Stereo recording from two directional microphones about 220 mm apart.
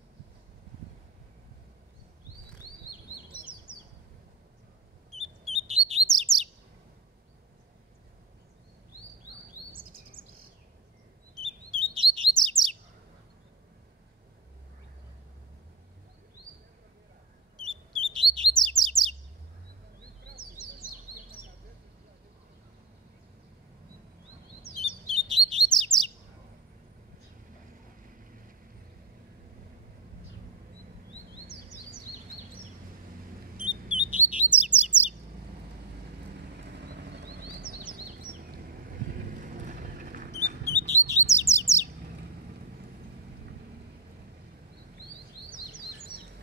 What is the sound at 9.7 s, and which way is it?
Chirp, 40° right (ahead or behind).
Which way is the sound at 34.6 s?
5° right (ahead or behind).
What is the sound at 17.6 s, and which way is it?
Bird, 5° left (ahead or behind).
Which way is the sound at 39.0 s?
40° right (ahead or behind).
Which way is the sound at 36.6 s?
50° right (ahead or behind).